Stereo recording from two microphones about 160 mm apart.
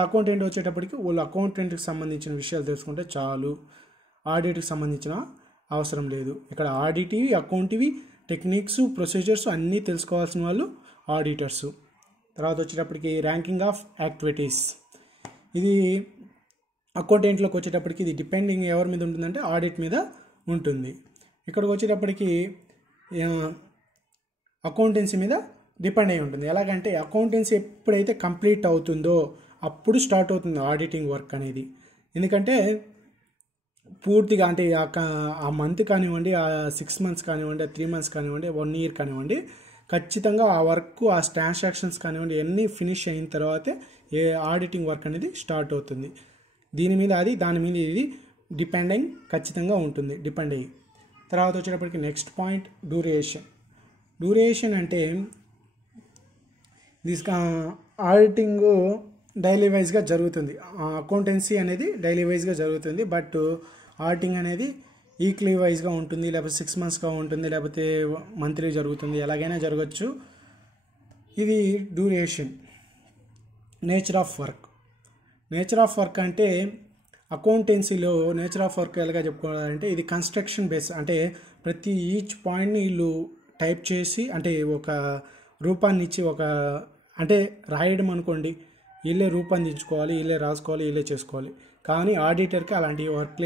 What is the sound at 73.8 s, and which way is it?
Speech, 35° right (ahead or behind).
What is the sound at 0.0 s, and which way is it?
Speech, 35° right (ahead or behind).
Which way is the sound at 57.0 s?
25° right (ahead or behind).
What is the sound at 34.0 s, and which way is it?
Speech, 40° right (ahead or behind).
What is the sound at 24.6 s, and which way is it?
Speech, 35° right (ahead or behind).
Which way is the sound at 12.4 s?
30° right (ahead or behind).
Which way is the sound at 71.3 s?
25° right (ahead or behind).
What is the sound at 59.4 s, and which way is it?
Speech, 25° right (ahead or behind).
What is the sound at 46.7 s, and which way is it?
Speech, 40° right (ahead or behind).